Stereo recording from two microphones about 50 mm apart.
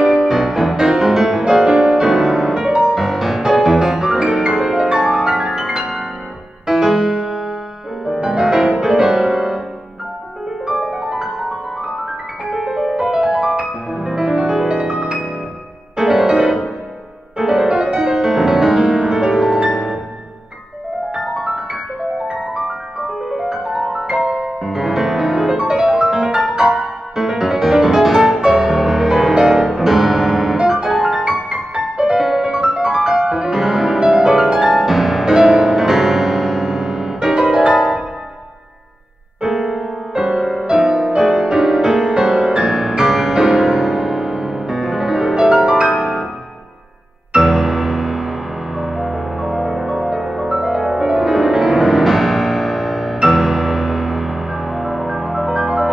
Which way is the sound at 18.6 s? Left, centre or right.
Centre.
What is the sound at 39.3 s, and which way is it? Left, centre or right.
Music, centre.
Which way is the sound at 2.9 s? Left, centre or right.
Centre.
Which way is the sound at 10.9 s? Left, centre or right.
Centre.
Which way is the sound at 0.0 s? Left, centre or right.
Centre.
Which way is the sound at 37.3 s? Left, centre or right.
Centre.